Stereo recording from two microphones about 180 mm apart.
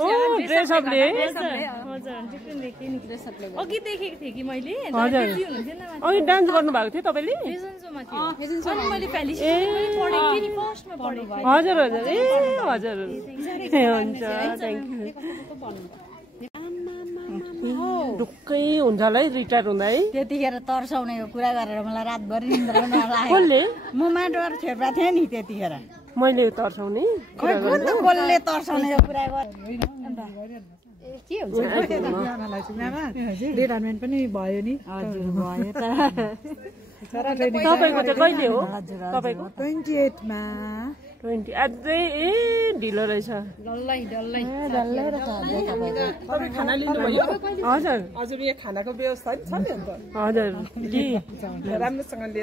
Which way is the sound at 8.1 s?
20° left (ahead or behind).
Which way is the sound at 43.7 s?
50° left (ahead or behind).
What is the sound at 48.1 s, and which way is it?
Speech, 35° right (ahead or behind).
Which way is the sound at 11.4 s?
10° right (ahead or behind).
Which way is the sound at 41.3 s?
15° right (ahead or behind).